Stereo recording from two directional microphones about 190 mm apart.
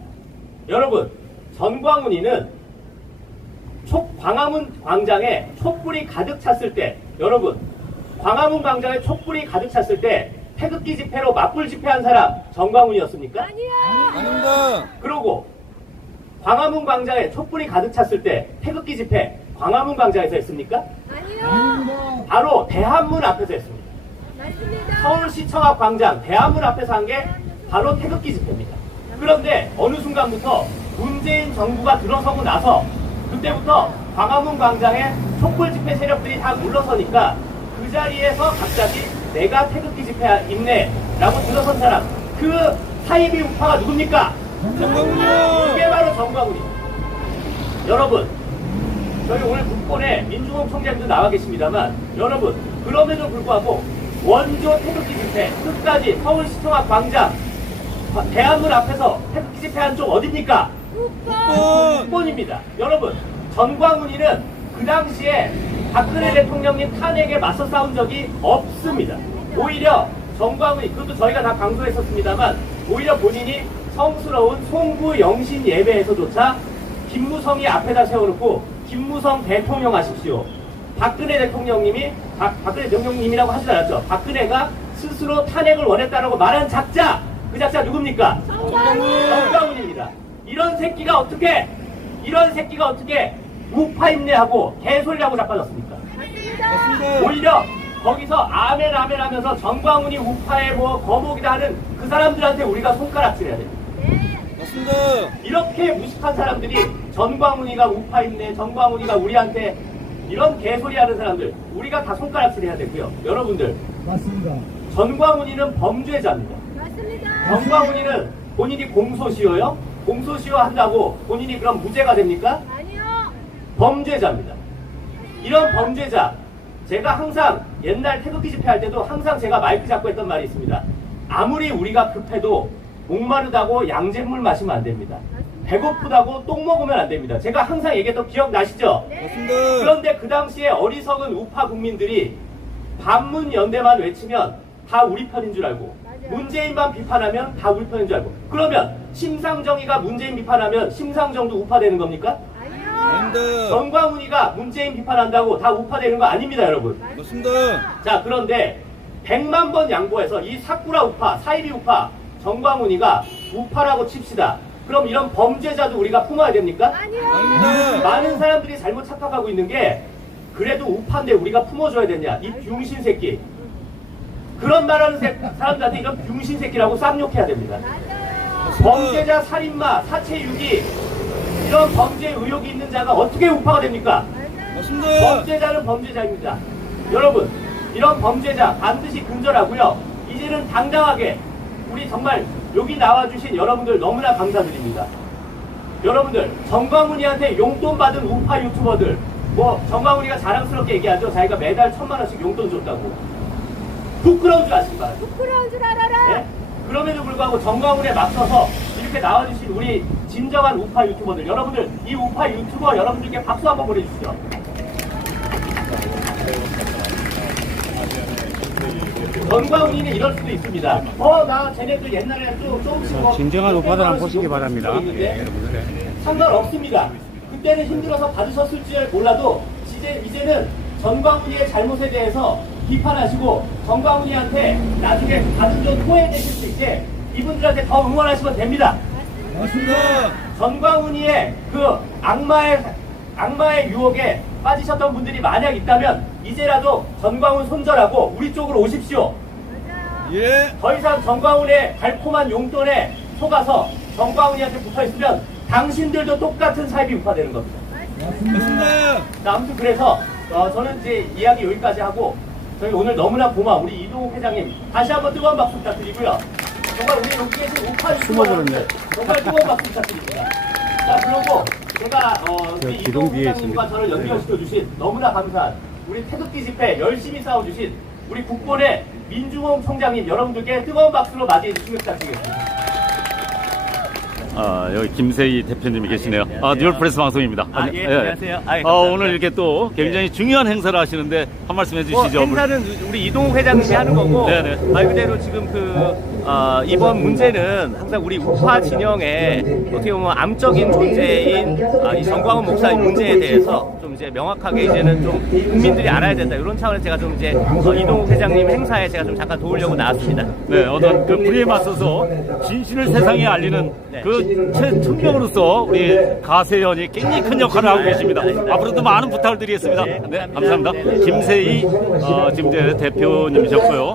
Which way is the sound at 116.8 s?
45° right (ahead or behind).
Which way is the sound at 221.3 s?
20° left (ahead or behind).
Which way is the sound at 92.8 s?
Centre (ahead or behind).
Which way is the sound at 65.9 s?
Centre (ahead or behind).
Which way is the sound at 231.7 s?
25° left (ahead or behind).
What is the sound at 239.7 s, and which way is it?
Speech, 40° right (ahead or behind).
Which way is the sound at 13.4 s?
45° right (ahead or behind).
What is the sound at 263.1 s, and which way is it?
A man's voice, centre (ahead or behind).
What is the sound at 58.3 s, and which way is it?
A man's voice, centre (ahead or behind).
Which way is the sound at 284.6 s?
10° right (ahead or behind).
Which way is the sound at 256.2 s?
Centre (ahead or behind).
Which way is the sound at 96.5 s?
40° right (ahead or behind).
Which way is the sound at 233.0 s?
25° left (ahead or behind).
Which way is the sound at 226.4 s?
30° left (ahead or behind).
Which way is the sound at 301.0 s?
Centre (ahead or behind).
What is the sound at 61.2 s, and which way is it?
Speech, 40° right (ahead or behind).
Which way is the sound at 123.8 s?
Centre (ahead or behind).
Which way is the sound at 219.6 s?
Centre (ahead or behind).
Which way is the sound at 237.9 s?
Centre (ahead or behind).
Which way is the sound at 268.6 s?
55° right (ahead or behind).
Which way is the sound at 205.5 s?
45° right (ahead or behind).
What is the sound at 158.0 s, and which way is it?
A man's voice, centre (ahead or behind).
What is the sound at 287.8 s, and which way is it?
Speech, 5° left (ahead or behind).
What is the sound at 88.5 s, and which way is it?
Speech, 45° right (ahead or behind).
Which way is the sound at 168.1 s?
Centre (ahead or behind).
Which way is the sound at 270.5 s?
55° right (ahead or behind).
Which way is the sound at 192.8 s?
Centre (ahead or behind).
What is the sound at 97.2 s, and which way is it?
A man's voice, 5° left (ahead or behind).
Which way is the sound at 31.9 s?
Centre (ahead or behind).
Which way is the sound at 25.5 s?
Centre (ahead or behind).